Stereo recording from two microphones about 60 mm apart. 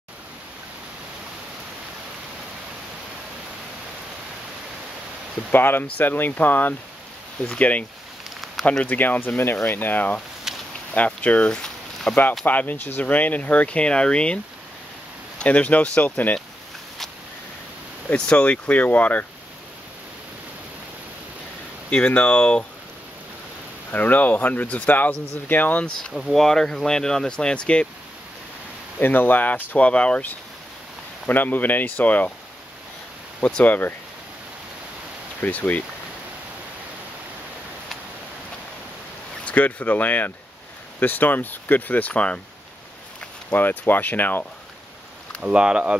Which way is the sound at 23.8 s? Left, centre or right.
Left.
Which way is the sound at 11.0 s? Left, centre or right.
Left.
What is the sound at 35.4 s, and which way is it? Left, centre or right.
Speech, left.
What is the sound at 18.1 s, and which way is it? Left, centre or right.
Speech, centre.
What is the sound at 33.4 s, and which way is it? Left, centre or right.
Speech, left.